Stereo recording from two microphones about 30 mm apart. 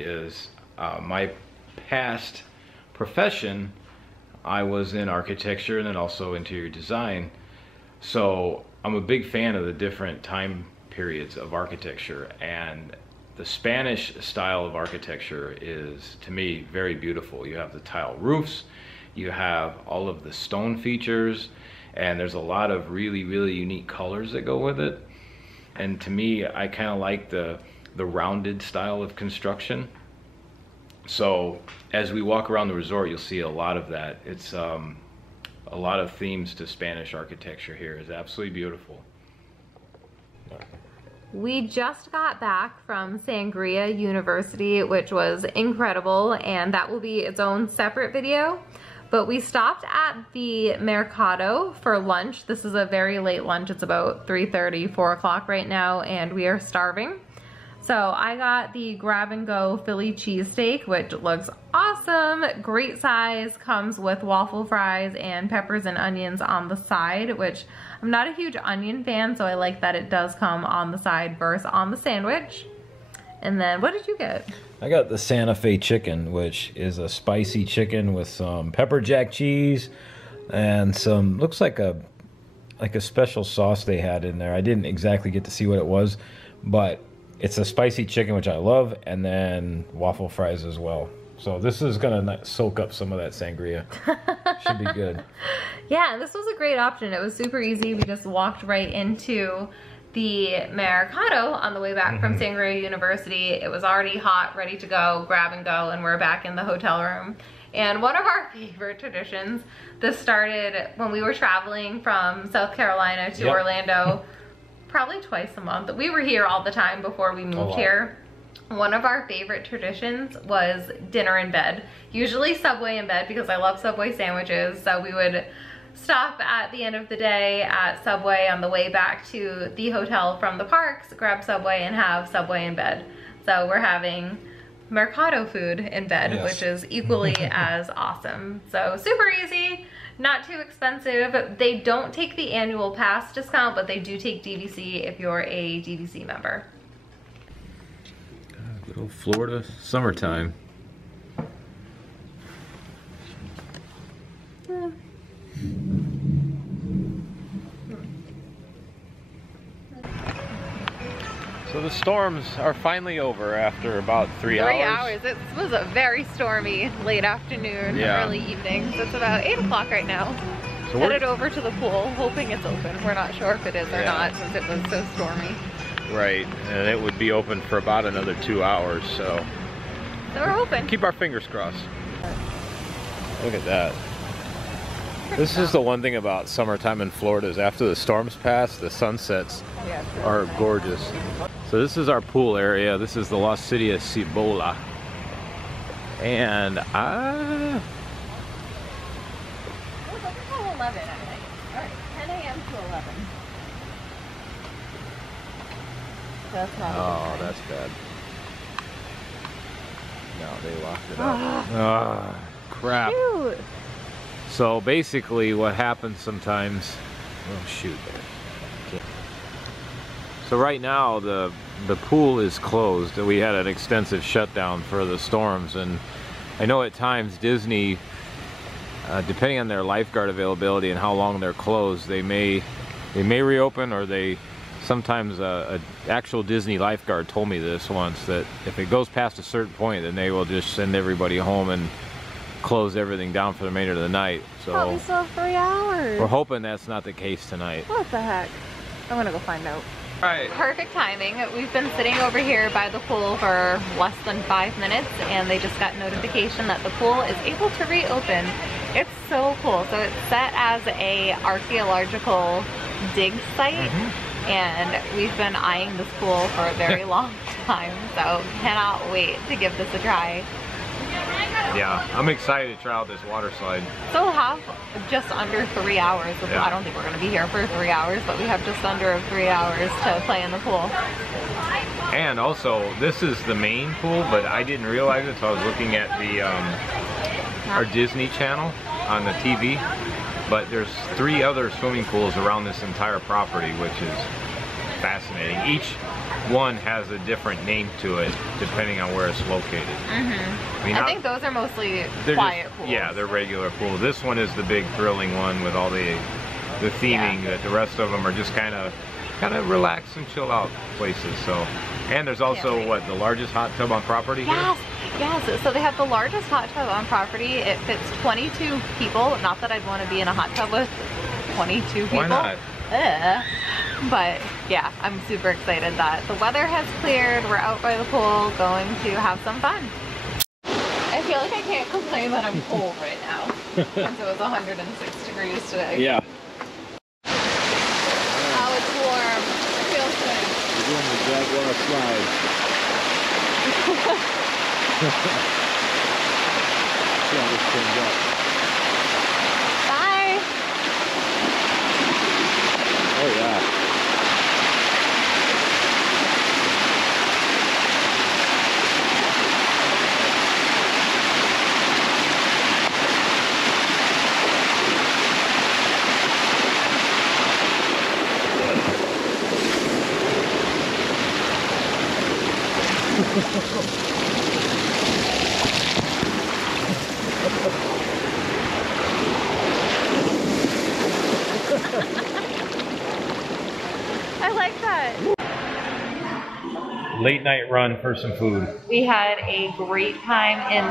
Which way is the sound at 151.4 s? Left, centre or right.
Centre.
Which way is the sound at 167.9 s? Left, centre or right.
Centre.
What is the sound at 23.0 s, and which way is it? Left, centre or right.
Speech, centre.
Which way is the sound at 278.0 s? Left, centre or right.
Centre.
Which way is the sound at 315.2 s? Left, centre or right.
Centre.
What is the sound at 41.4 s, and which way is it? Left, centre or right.
A woman's voice, right.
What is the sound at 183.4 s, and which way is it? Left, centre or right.
Speech, centre.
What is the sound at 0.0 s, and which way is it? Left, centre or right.
Speech, centre.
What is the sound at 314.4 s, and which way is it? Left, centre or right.
Speech, centre.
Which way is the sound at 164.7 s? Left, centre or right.
Centre.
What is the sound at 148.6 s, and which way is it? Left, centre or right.
Speech, centre.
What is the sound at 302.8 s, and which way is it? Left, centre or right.
Speech, centre.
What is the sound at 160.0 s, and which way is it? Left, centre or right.
Vehicle, centre.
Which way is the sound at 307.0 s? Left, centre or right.
Centre.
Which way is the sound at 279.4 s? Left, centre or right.
Centre.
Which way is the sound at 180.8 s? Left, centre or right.
Centre.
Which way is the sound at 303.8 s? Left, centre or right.
Left.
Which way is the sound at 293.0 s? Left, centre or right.
Centre.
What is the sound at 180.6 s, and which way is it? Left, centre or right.
Speech, centre.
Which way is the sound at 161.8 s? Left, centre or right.
Centre.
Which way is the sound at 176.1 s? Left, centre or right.
Centre.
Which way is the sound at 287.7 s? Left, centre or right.
Centre.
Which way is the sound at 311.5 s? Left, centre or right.
Left.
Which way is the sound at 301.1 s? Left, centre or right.
Centre.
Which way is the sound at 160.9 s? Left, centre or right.
Centre.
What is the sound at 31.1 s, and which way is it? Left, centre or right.
Speech, centre.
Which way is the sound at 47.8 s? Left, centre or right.
Right.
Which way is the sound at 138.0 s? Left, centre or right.
Centre.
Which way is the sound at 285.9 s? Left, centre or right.
Centre.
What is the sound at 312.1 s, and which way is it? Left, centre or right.
Speech, centre.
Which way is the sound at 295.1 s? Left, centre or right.
Centre.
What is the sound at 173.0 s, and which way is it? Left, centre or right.
Speech, centre.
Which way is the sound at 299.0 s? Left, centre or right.
Centre.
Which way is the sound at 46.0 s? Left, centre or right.
Right.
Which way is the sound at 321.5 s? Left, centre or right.
Centre.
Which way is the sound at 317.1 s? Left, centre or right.
Centre.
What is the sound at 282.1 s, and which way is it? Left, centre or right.
Speech, centre.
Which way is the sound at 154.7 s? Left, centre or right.
Centre.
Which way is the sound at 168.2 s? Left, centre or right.
Centre.